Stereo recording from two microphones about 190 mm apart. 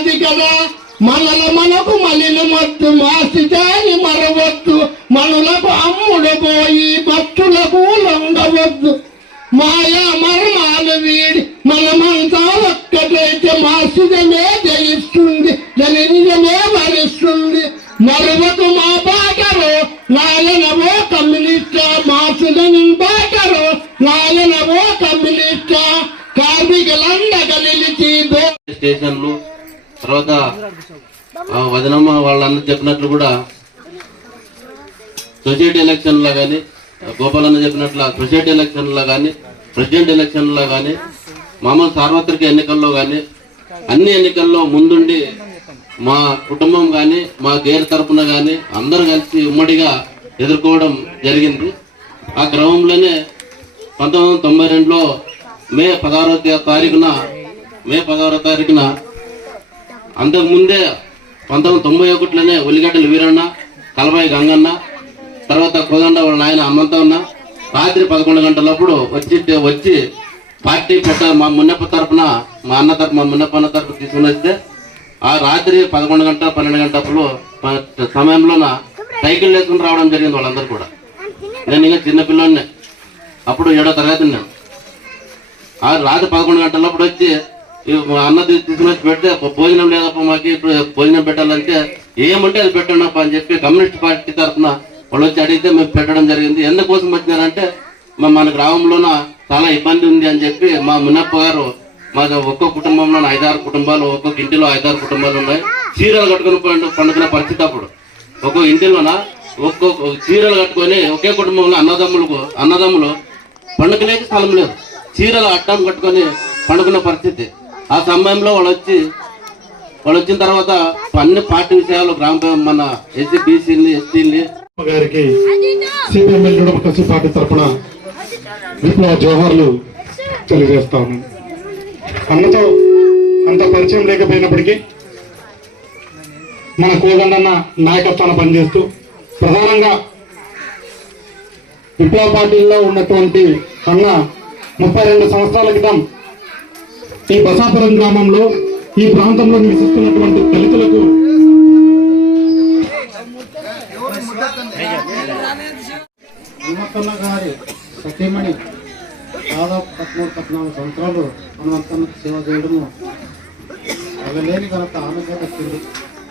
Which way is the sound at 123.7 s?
45° right (ahead or behind).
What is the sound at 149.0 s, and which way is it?
Music, 35° right (ahead or behind).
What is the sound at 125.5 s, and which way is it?
A child's voice, 25° left (ahead or behind).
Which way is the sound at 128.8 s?
35° right (ahead or behind).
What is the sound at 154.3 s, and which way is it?
Chatter, 55° left (ahead or behind).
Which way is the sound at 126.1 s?
40° right (ahead or behind).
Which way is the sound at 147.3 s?
35° right (ahead or behind).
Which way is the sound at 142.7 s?
40° right (ahead or behind).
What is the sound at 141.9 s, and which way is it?
A man's voice, 35° right (ahead or behind).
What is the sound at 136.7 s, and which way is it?
A man's voice, 45° right (ahead or behind).